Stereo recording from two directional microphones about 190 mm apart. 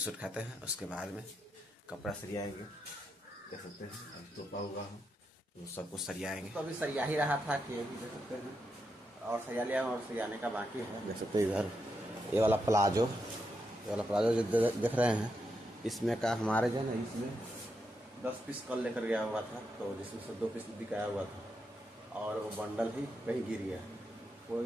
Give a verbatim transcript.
Suit खाते हैं, उसके बाद में कपड़ा सरियाएंगे। देख सकते हैं तोपा हुआ हो तो सब कुछ सरियाएंगे। तो अभी सरिया ही रहा था कि देख सकते हैं, और सरिया लिया और सरियाने का बाकी है। देख सकते हैं इधर ये वाला प्लाजो, ये वाला प्लाजो जो देख रहे हैं, इसमें का हमारे जो है ना, इसमें दस पीस कल लेकर गया हुआ था, तो जिसमें से दो पीस दिखाया हुआ था और वो बंडल ही कहीं गिर गया।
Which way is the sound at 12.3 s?
10° right (ahead or behind).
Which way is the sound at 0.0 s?
5° right (ahead or behind).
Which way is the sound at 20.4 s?
5° right (ahead or behind).